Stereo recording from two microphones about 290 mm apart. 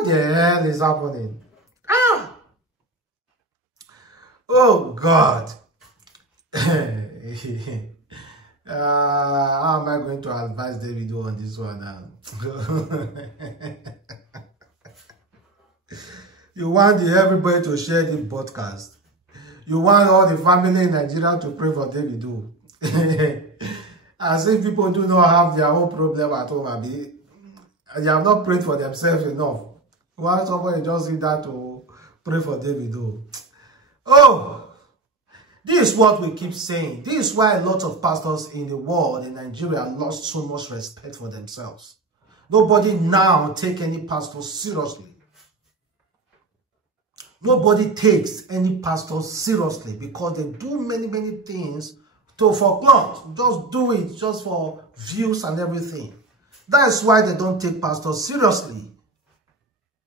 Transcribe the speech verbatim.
What is happening? Ah! Oh God! uh, how am I going to advise Davido on this one now? You want the, everybody to share the podcast. You want all the family in Nigeria to pray for Davido. As if people do not have their own problem at home. Abi. They have not prayed for themselves enough. Why somebody just need that to pray for Davido? Oh, this is what we keep saying. This is why a lot of pastors in the world, in Nigeria, lost so much respect for themselves. Nobody now take any pastor seriously. Nobody takes any pastor seriously because they do many, many things to for clout. Just do it just for views and everything. That's why they don't take pastors seriously.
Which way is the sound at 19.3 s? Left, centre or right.
Centre.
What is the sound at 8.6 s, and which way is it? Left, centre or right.
Mantra, centre.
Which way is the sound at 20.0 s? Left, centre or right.
Centre.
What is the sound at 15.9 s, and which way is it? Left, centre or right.
Mantra, centre.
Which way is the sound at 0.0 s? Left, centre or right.
Centre.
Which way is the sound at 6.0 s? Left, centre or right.
Centre.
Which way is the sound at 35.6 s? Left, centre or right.
Centre.